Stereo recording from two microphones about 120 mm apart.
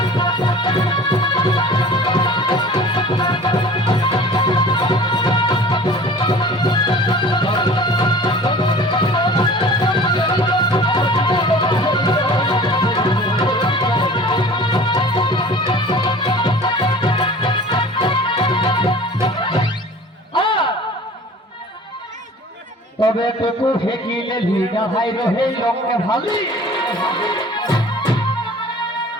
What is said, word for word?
তবে টুকু ফেকিলে ভিড়া ভাই রহে লোককে ভালো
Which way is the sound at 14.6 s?
40° left (ahead or behind).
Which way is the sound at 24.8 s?
40° left (ahead or behind).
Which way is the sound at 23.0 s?
40° left (ahead or behind).